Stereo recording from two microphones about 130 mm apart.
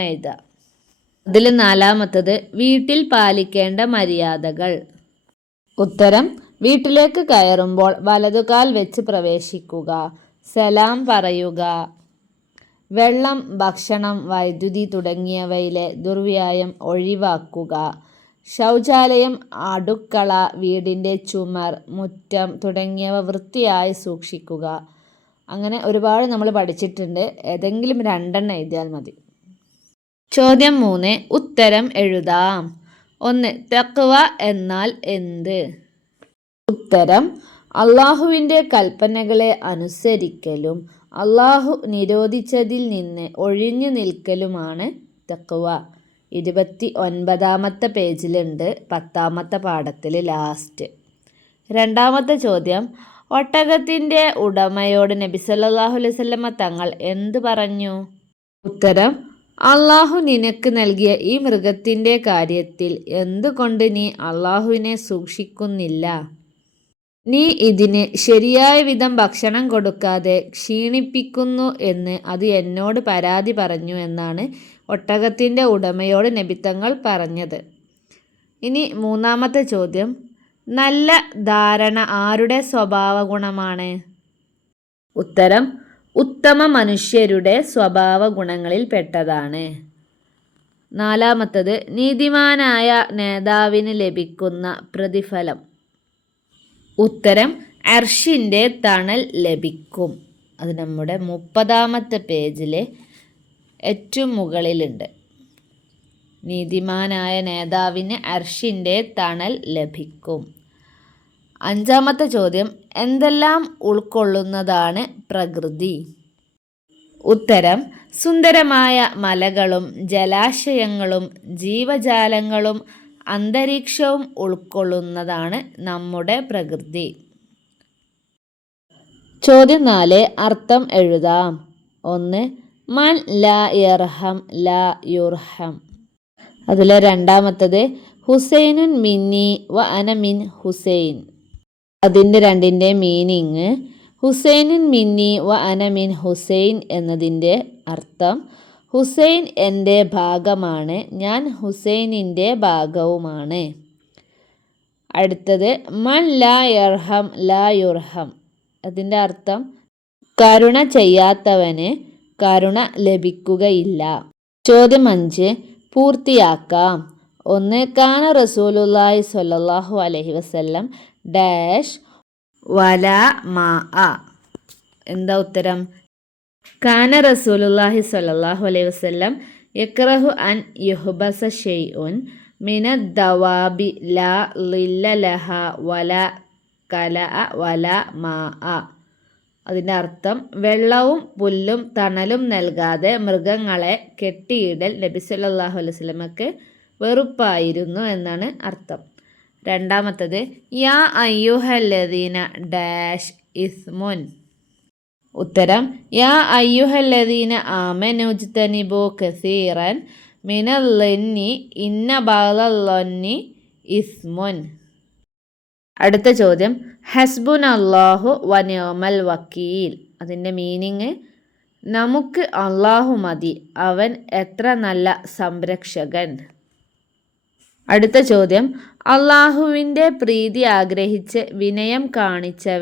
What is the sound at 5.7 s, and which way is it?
A woman's voice, 25° left (ahead or behind).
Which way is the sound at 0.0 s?
15° left (ahead or behind).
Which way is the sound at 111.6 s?
15° left (ahead or behind).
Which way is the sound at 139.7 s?
45° left (ahead or behind).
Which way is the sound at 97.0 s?
10° left (ahead or behind).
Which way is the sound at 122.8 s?
15° left (ahead or behind).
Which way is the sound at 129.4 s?
40° left (ahead or behind).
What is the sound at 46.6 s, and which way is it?
A woman's voice, 25° left (ahead or behind).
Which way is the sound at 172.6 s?
20° left (ahead or behind).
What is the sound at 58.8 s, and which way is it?
A woman's voice, 25° left (ahead or behind).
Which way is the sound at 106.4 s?
15° left (ahead or behind).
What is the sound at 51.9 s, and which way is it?
A woman's voice, 15° left (ahead or behind).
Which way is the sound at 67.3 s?
25° left (ahead or behind).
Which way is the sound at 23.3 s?
25° left (ahead or behind).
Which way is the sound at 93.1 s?
Centre (ahead or behind).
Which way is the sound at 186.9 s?
20° left (ahead or behind).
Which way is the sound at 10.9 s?
10° left (ahead or behind).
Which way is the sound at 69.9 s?
25° left (ahead or behind).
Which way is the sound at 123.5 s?
15° left (ahead or behind).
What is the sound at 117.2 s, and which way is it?
Speech, 20° left (ahead or behind).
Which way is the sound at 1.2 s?
5° left (ahead or behind).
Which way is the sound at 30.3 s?
5° left (ahead or behind).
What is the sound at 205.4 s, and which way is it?
A woman's voice, 15° left (ahead or behind).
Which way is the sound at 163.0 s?
40° left (ahead or behind).